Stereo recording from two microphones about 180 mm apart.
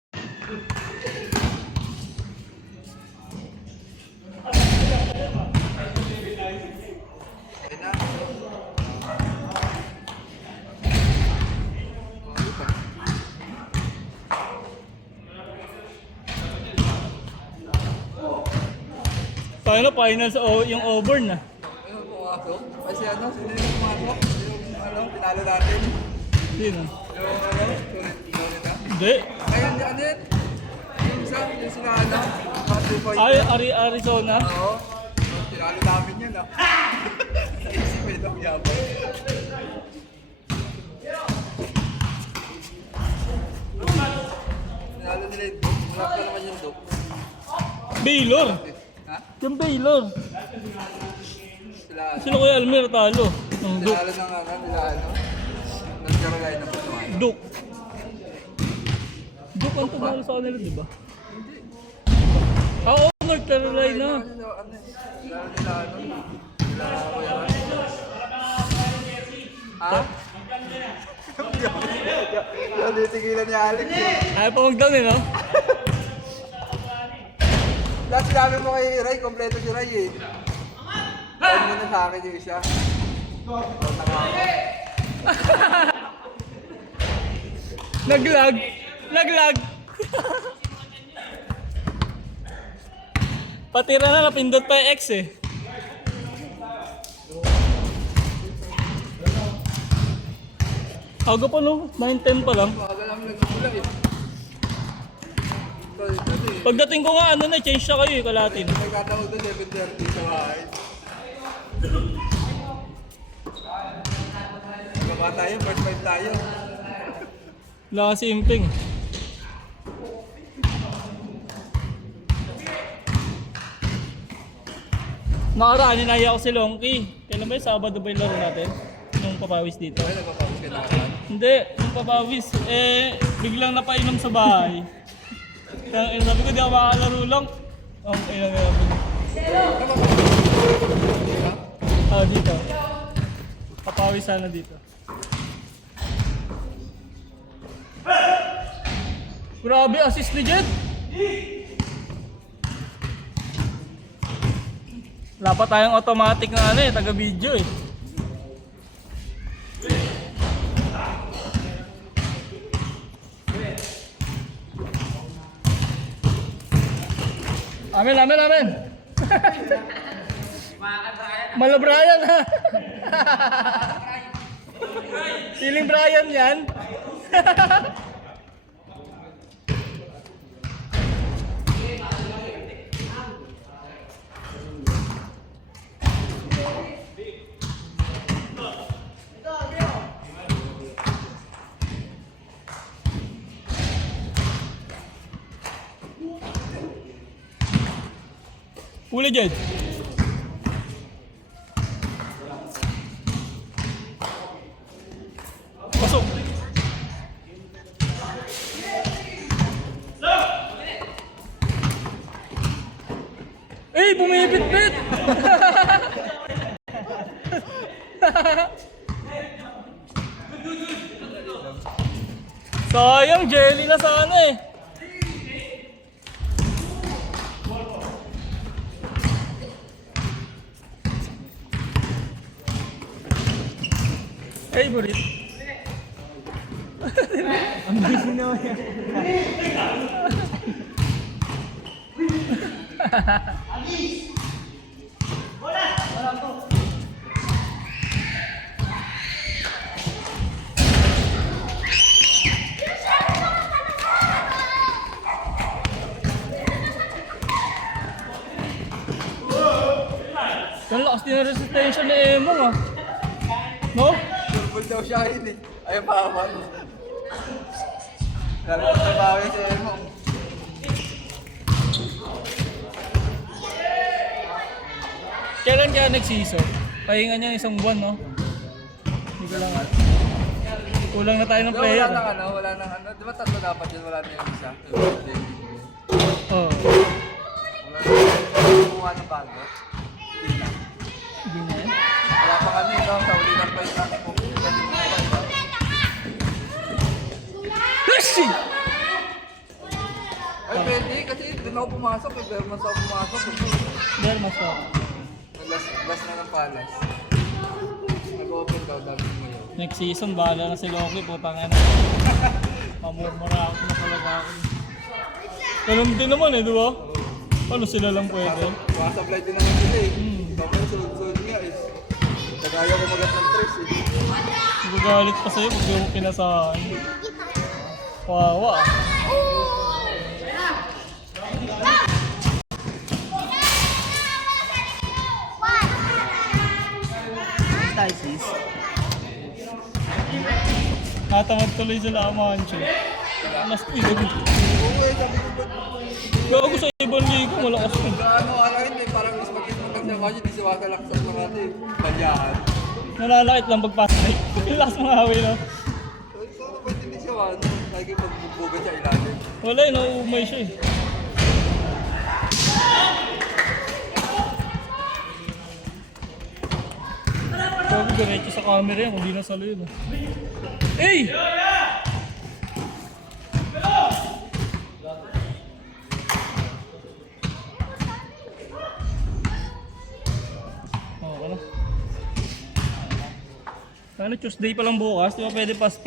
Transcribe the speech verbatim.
Paano finals o yung over na? Ayun, pumasok. Kasi ano, sino yung pumasok? Yung ano, pinalo natin. Sino? Yung ano, sulit na? Hindi. Ayun, ano yun? Yung isa, yung sila ano, Ay, Ari Arizona? Oo. Pinalo namin yun ah. Naisip eh, itong yabang. Pinalo nila yung dok. Wala pa naman yung dok. Baylor? Ha? Yung Baylor. Sila ano? Sila Kuya Almer talo. Tinalo ng ano, nila ano? Ng Carolina po naman. Dok. Dok ang tumalo sa kanila, di ba? Hindi. Oo, North Carolina. Ano, ano, nila nila ano? Nila Kuya Almer. Ha? Yan, titigilan ni Alex. Ay, pamagdaw eh, no? Lahat sinabi mo kay Ray, kompleto si Ray eh. Huwag mo na sa akin yung isa. Naglag! Naglag! Patira na, napindot pa yung X eh. Aga pa no, nine ten pa lang. Aga lang nagmula eh. Pagdating ko nga ano na, change siya kayo eh, kalatin. Nagkataon doon, eleven thirty sa bahay. Baba tayo, part five tayo. Wala kasi imping. Nakaraan, ninaya ko si Longki. Kailan ba yung Sabado ba yung laro natin? Nung papawis dito. Ay, nagpapawis ka na? Hindi, nung papawis. Eh, biglang napainom sa bahay. Kaya sabi ko, di ako makakalaro lang. Ang oh, ilang ilang. Ah, dito. Papawis sana dito. Grabe, assist ni Jet! Wala pa tayong automatic na ano eh, taga-video eh. Amen, amen, amen. Malo Brian ha. Feeling Brian yan. Huli Jed. Pasok! Eh, bumibit-bit! Sayang, jelly na sana eh. Favorite. Ang busy naman yan. Bola! Bola to. Ang lakas din ang resistensya ni Emong ah. No? Turbol daw siya yun eh. Ayaw pa aman. Lalo pa sa bawi si Emong. Kailan kaya nagsiso? Pahinga niya isang buwan, no? Hindi ko lang. Kulang na tayo ng player. Wala nang ano, wala nang ano. Di ba tatlo dapat yun? Wala na yung isa. Oo. Oh. Wala na yung kumuha ng bago. Hindi na. Hindi na eh? Wala pa kami, no? Sa uli lang pa yung nakukuha. Lucy! Ay, pwede. Kasi doon ako pumasok. Eh, Bermas ako pumasok. Bermas ako. Last, last na ng Palas. Nag-open daw dami mo yun. Next season, bahala na si Loki. Putang ina. Mamumura ako na talaga ako. Ganun din naman eh, di ba? Ano sila lang pwede? Makasablay din naman sila eh. Hmm. Tapos sunod-sunod nga eh. Nagaya ko magat ng tres eh. Nagagalit pa sa'yo pag yung pinasahan. Wawa. Sis. Natamad tuloy sila Amancho. Mas pinag. Gago sa ibang liga, malakas yun. Ano, ano yun, parang mas magkita ng Amancho, di siya wakalaksak ng ating banyahan. Nalalakit lang pagpasay. Lakas mga hawi, no? So, ano ba hindi siya ano? Lagi magbubuga siya ilalim. Wala yun, nauumay siya eh. Sabi diretso sa camera yan, hindi na salo yun. Hey! Oh, ano? Sana Tuesday pa lang bukas, di ba pwede pas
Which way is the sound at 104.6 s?
55° right (ahead or behind).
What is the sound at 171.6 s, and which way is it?
A man's voice, 60° right (ahead or behind).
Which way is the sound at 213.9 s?
55° right (ahead or behind).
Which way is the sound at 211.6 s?
5° left (ahead or behind).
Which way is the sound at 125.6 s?
25° left (ahead or behind).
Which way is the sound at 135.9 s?
35° left (ahead or behind).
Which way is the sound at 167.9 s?
60° right (ahead or behind).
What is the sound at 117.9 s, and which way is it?
A man's voice, 35° left (ahead or behind).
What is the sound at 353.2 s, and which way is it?
Speech, 35° left (ahead or behind).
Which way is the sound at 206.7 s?
55° right (ahead or behind).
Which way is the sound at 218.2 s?
55° right (ahead or behind).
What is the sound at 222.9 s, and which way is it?
Speech, 5° right (ahead or behind).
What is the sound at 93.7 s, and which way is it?
Speech, 25° left (ahead or behind).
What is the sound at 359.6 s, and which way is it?
Speech, 35° left (ahead or behind).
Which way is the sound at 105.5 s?
30° left (ahead or behind).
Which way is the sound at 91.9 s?
10° right (ahead or behind).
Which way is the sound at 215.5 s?
55° right (ahead or behind).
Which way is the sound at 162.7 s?
40° right (ahead or behind).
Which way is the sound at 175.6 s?
60° right (ahead or behind).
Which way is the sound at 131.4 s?
40° left (ahead or behind).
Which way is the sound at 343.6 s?
35° left (ahead or behind).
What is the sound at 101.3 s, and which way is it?
Speech, 30° left (ahead or behind).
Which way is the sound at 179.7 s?
60° right (ahead or behind).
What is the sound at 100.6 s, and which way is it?
Basketball bounce, 15° left (ahead or behind).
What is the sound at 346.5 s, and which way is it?
A man's voice, 35° left (ahead or behind).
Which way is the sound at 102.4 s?
30° left (ahead or behind).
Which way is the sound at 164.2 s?
40° right (ahead or behind).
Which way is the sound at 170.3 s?
30° right (ahead or behind).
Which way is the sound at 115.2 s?
45° left (ahead or behind).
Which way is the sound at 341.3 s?
40° left (ahead or behind).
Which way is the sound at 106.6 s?
40° left (ahead or behind).